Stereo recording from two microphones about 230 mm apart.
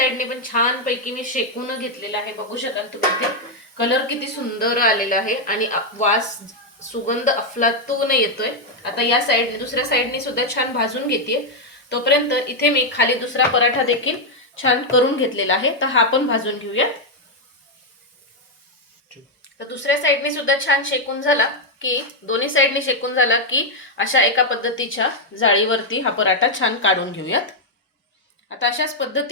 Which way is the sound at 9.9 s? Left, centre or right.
Left.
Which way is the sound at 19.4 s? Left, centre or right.
Left.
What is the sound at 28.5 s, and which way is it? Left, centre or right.
Speech, left.